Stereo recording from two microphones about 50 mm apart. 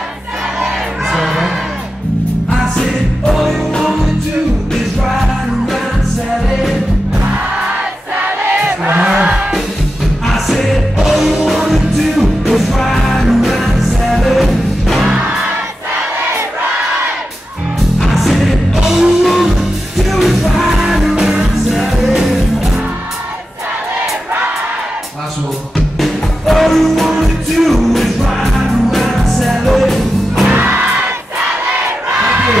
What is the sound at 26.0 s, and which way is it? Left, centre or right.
Music, centre.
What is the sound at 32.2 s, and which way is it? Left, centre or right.
Crowd, right.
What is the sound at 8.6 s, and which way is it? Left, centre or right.
Crowd, right.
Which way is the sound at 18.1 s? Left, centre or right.
Centre.